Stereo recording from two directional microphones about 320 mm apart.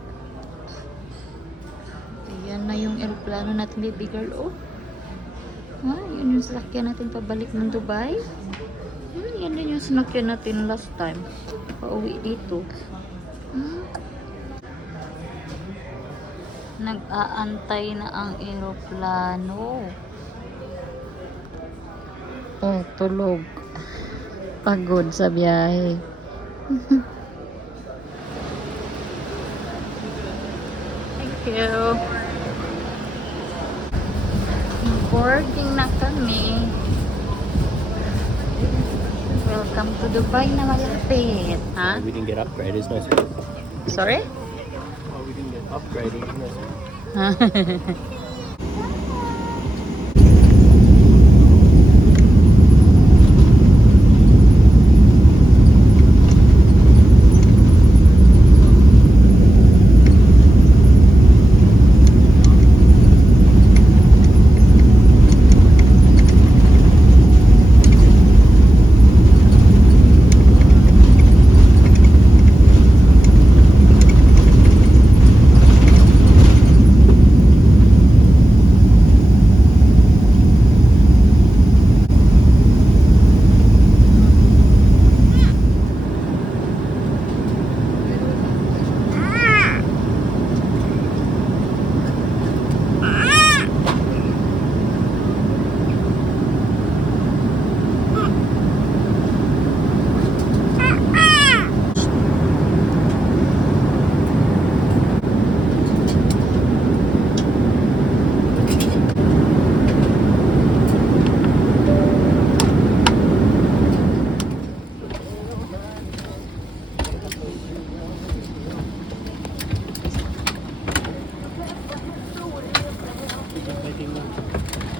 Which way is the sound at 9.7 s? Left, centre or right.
Centre.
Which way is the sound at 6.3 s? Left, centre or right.
Centre.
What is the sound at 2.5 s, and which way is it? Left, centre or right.
A woman's voice, centre.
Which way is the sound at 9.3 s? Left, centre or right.
Right.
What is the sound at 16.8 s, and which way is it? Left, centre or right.
A woman's voice, centre.